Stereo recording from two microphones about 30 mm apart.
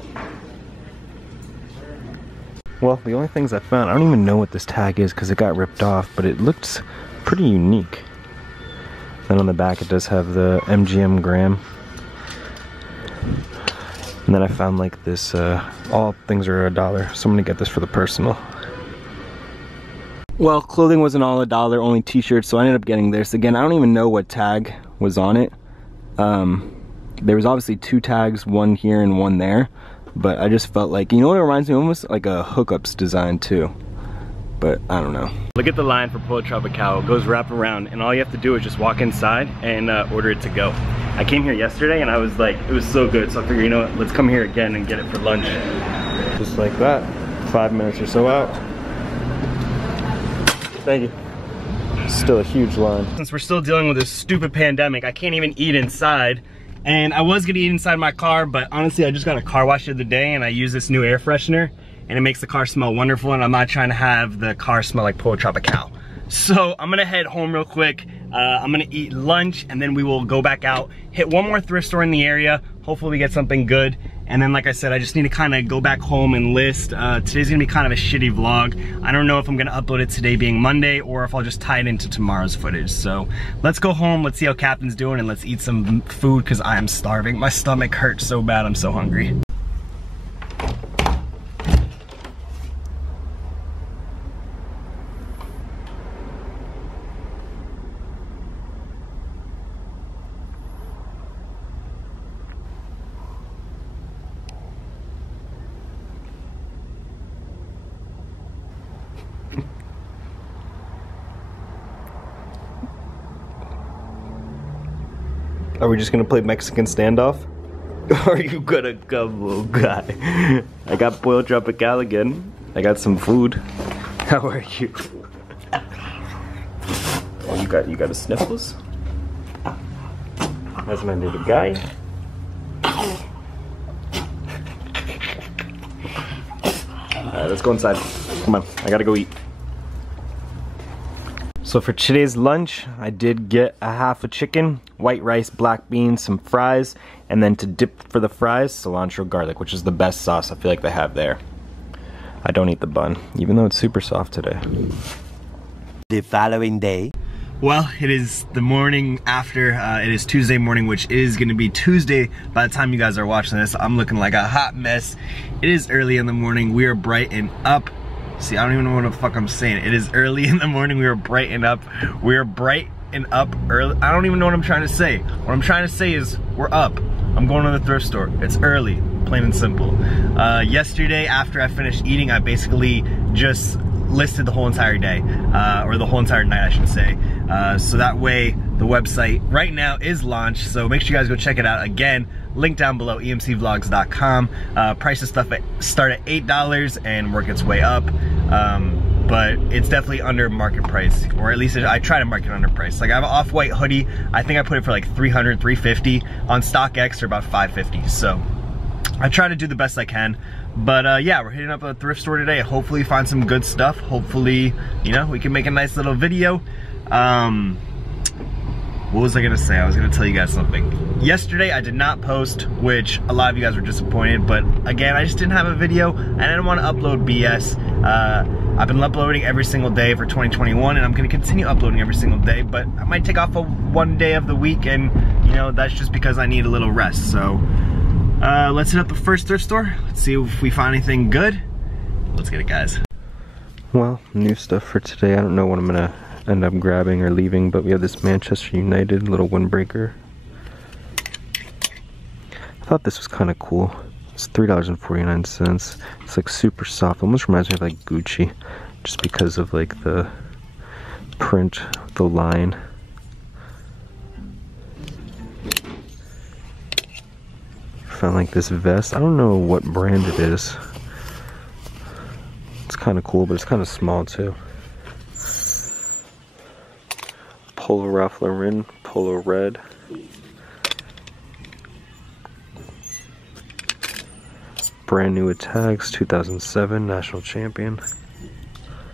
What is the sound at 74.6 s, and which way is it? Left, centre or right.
Speech, centre.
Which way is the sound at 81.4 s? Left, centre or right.
Centre.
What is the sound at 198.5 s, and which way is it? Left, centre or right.
Speech, centre.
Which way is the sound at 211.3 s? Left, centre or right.
Centre.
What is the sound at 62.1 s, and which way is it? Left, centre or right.
Speech, centre.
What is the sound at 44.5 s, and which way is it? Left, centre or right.
Speech, centre.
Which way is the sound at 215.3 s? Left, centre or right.
Centre.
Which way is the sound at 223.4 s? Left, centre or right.
Centre.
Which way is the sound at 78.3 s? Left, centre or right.
Centre.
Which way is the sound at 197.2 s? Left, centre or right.
Centre.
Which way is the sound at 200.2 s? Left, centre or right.
Centre.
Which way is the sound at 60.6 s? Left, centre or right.
Right.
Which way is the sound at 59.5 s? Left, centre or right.
Centre.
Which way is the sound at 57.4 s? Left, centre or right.
Centre.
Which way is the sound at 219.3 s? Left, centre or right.
Centre.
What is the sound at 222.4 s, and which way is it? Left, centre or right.
Speech, centre.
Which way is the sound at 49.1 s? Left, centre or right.
Centre.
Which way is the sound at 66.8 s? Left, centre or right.
Centre.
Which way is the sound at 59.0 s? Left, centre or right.
Right.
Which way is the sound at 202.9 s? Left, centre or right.
Centre.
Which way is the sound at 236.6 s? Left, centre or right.
Centre.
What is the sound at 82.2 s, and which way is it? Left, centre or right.
Speech, centre.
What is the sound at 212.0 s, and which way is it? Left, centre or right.
Speech, right.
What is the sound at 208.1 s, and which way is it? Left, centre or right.
Speech, centre.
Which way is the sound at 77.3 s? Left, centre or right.
Centre.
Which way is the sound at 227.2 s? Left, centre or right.
Right.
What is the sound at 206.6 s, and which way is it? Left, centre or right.
Speech, centre.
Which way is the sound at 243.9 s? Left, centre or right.
Centre.